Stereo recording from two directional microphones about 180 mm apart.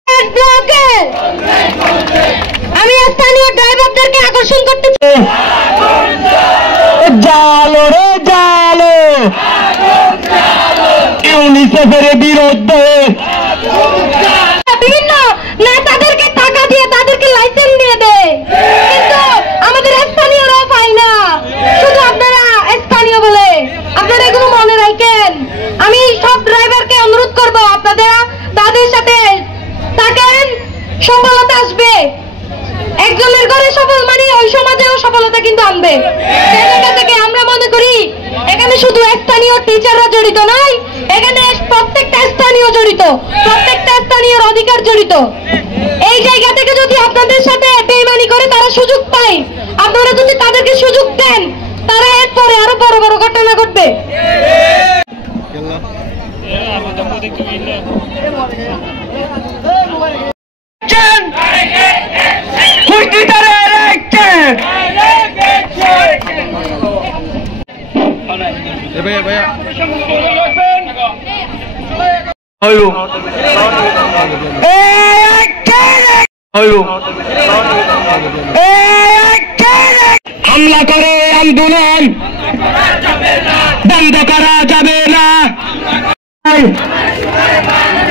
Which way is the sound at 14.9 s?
25° left (ahead or behind).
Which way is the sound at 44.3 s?
30° left (ahead or behind).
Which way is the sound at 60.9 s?
15° right (ahead or behind).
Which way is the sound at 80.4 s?
50° right (ahead or behind).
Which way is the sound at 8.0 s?
35° left (ahead or behind).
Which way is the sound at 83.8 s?
70° right (ahead or behind).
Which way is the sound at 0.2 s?
50° left (ahead or behind).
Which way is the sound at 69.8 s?
45° right (ahead or behind).